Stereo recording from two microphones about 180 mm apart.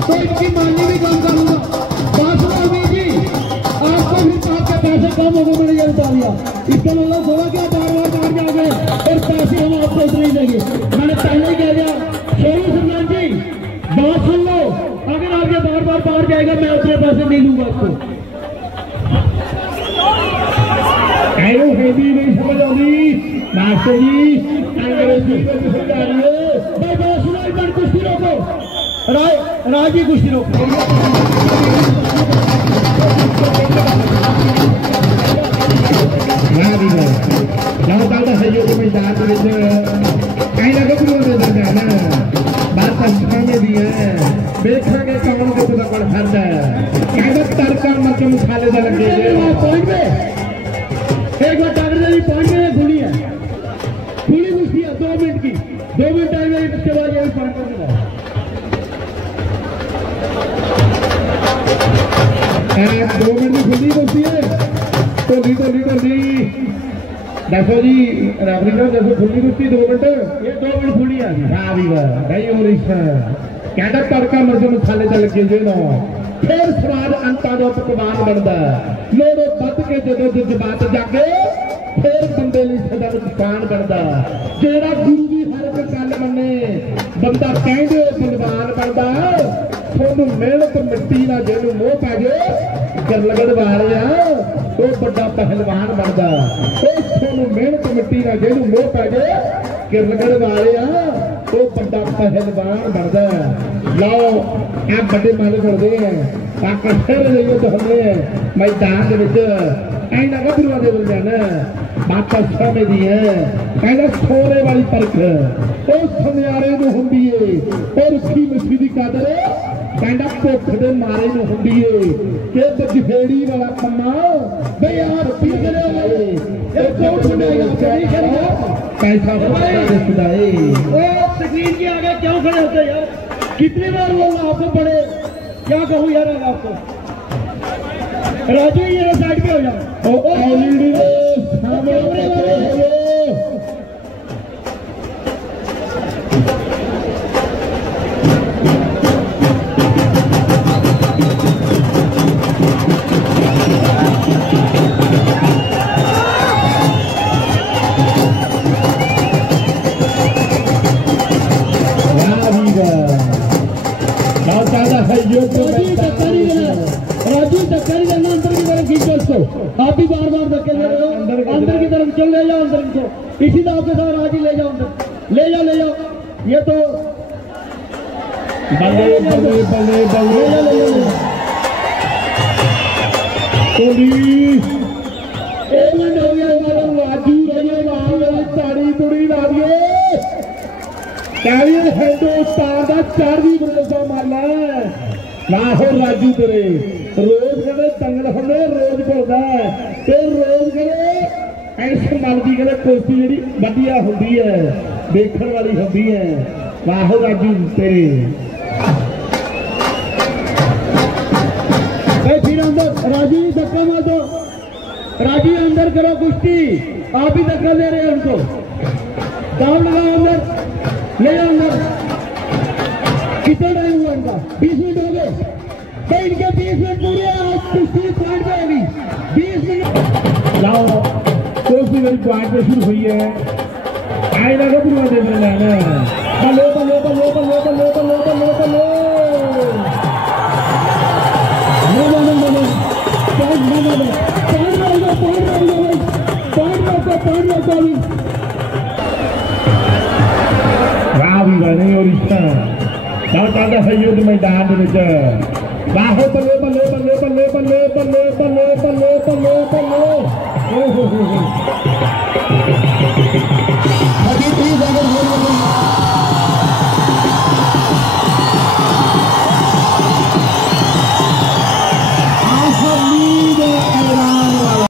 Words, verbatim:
तो इनकी माली भी कम करूंगा। बासुआ जी आपको भी आपके पैसे कम हो गए, मैंने ये बता दिया। इसका मतलब होगा कि आप बार बार बाहर जाओगे और पैसे हम आपको उतने ही देंगे। मैंने पहले ही कह दिया शेरू सरदार जी बात सुन लो, अगर आप ये बार बार बाहर जाएगा मैं उतने पैसे नहीं लूंगा आपको। नहीं समझ आ रही मास्टर जी, कुश्ती रोको, राजी कुश्ती रोको। सहयोग में जात कहीं ना कहीं बात समझ दी है, देखेंगे कौन को खुदा पर खर्च है क्या तड़का मत मसाले का लगे पॉइंट में एक बार टागर पॉइंट में खुली है, खुली कुश्ती है दो मिनट की, दो मिनट टाइम है, इसके बाद ये पॉइंट कर दो मिनट में खुली कुश्ती है। तो ली तो ली तो ली देखो जी रेफरी साहब देखो खुली कुश्ती दो मिनट, ये दो मिनट खुली है हाँ भी भाई हो रही कहता तड़का मर्ज मसाले का लगे जो ना फिर स्वाद अंता जो पकवान बनता लोड़ो बद के जो जज्बात जागे फिर बंदे सदा नुकसान बनता। जेड़ा गुरु की हर एक गल मने बंदा कहते बलवान बनता, थोनू मेहनत मिट्टी ना जो मोह पै जाए गरलगड़ वाले वो बड़ा पहलवान बनता। थोनू मेहनत मिट्टी ना जो मोह पै जाए गिरलगड़ वाले वो बड़ा पहलवान बनता। लाओ आप बड़े मालिक होते हैं आकर फिर जाइए तो हमने मैदान के ऐना गबरुआ दे बंदे ने बात समझ दी है कहना सोने वाली परख वो सुनियारे नूं हुंदी है और उसकी मछली दी कदर कहना भुख दे मारे नूं हुंदी है कि बजहेड़ी वाला कम्मा बे यार पी करे ये कौन सुनेगा नहीं करेगा पैसा दे सुदाए ओ स्क्रीन के आगे क्यों खड़े होते यार, कितनी बार बोलना आपको बड़े क्या कहूँ यार आपको। राजू ये साइड पे हो जाओ ओ एलईडी सामने वाले राजू धक्का नहीं करना, अंदर की तरफ खींचो इसको, आप भी बार बार धक्के ले रहे हो अंदर की तरफ चल ले जाओ अंदर को, इसी तरह के साथ राजू ले जाओ अंदर ले जाओ ले जाओ ये तो बल्ले बल्ले बल्ले बल्ले ले जाओ एक मिनट हो गया राजू रहिए वहां ताड़ी तुड़ी ला दिए कैरियर हिंदुस्तान का चारवी भरोसा माला वाहो राजू तेरे रोज करे दंगल होने रोज बोलता है फिर रोज करे ऐसे मर्जी करे कुश्ती जी वधिया होती है देखने वाली होती है वाहो राजू तेरे फिर अंदर राजू धक्का मार दो, राजू अंदर करो कुश्ती, आप ही धक्का दे रहे हैं उनको, दाव लगाओ अंदर ले जाओ अंदर। कितना टाइम हुआ इनका? बीस मिनट हो गए तो इनके बीस मिनट पूरे कुश्ती पॉइंट पे होगी बीस मिनट लाओ कुश्ती मेरी पॉइंट पे शुरू हुई है आई लगा पूरा दे देना बल्ले बल्ले बल्ले बल्ले बल्ले बल्ले बल्ले बल्ले नहीं और सहयोग मैदान बाहो बल्ले बल्ले बल्ले बल्ले बल्ले बल्ले बल्ले बल्ले बल्ले बल्ले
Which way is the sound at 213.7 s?
45° right (ahead or behind).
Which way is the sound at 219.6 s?
55° right (ahead or behind).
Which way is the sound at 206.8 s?
50° right (ahead or behind).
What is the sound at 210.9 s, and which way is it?
Music, 15° right (ahead or behind).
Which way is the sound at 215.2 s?
50° right (ahead or behind).